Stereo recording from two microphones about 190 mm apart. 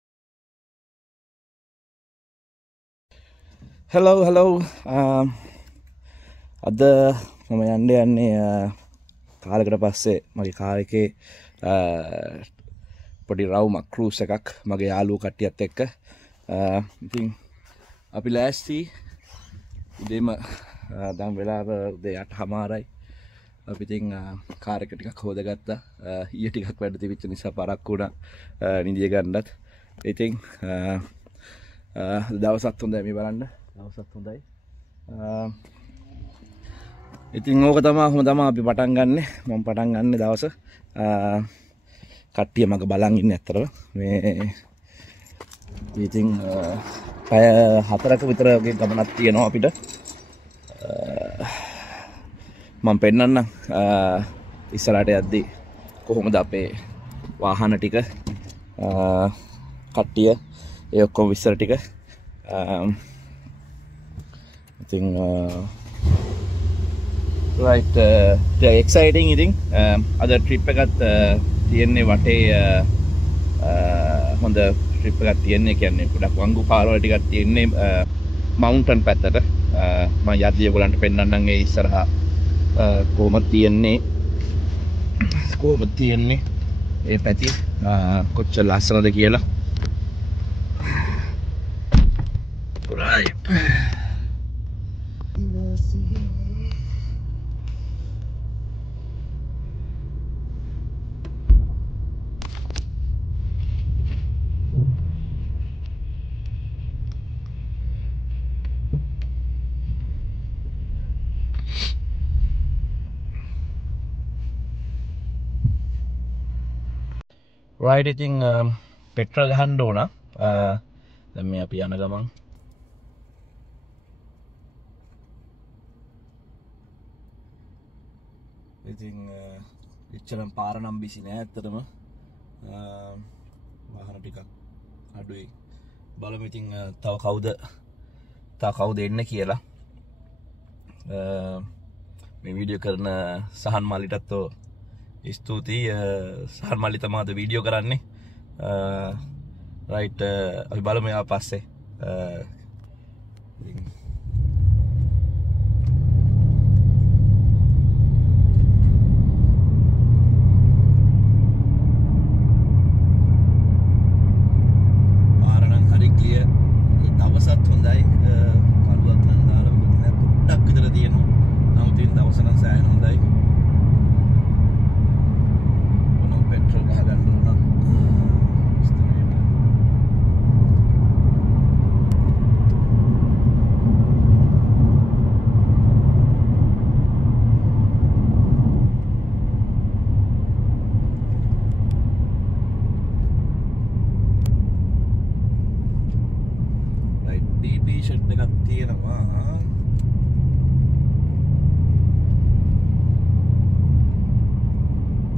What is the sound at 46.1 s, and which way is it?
Speech, 10° right (ahead or behind).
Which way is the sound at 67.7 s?
20° right (ahead or behind).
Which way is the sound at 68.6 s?
15° right (ahead or behind).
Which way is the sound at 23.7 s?
Centre (ahead or behind).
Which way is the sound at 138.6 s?
5° left (ahead or behind).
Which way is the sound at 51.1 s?
5° right (ahead or behind).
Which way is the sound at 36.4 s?
5° right (ahead or behind).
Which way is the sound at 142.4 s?
5° right (ahead or behind).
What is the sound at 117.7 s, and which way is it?
Speech, centre (ahead or behind).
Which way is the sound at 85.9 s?
25° right (ahead or behind).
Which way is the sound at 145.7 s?
5° right (ahead or behind).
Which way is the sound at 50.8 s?
25° right (ahead or behind).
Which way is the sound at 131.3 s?
50° right (ahead or behind).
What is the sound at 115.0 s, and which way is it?
Heart sounds, centre (ahead or behind).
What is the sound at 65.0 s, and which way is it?
Speech, 20° right (ahead or behind).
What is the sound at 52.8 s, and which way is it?
Speech, 5° right (ahead or behind).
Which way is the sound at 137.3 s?
10° right (ahead or behind).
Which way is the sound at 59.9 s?
30° right (ahead or behind).